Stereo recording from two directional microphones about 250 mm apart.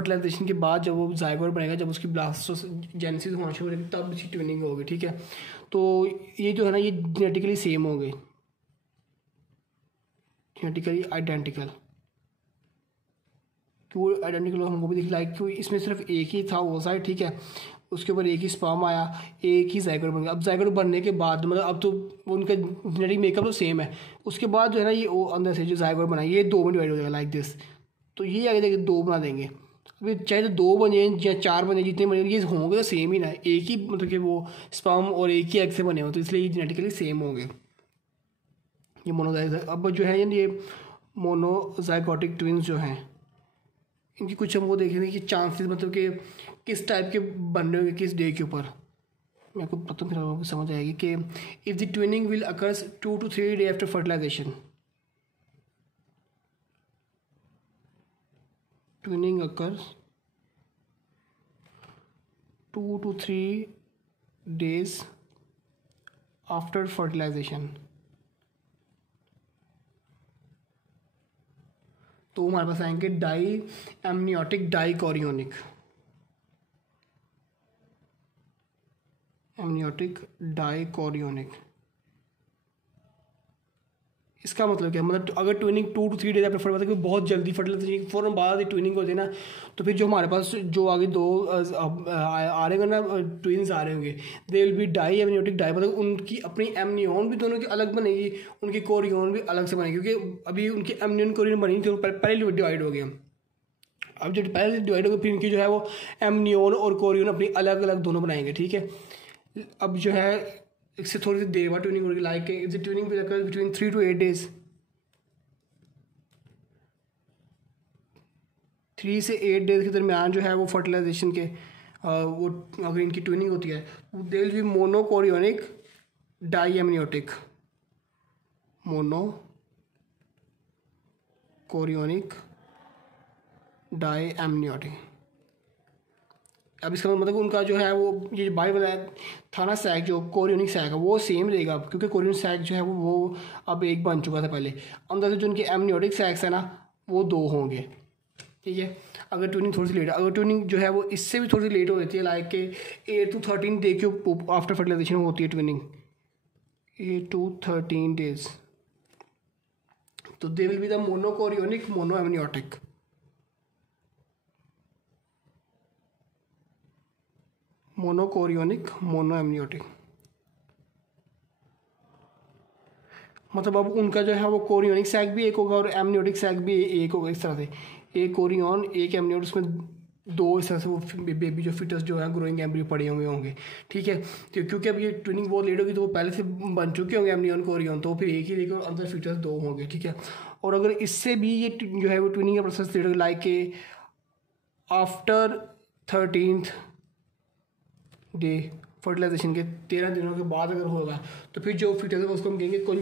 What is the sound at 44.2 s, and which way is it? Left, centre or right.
Speech, right.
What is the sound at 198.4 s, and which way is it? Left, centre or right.
Speech, right.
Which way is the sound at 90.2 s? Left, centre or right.
Right.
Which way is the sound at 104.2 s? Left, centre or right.
Right.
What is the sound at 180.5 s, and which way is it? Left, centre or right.
Speech, right.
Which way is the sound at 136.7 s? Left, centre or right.
Right.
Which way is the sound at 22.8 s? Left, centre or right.
Right.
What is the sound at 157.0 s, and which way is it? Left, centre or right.
Speech, right.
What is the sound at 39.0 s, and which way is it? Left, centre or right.
A man's voice, right.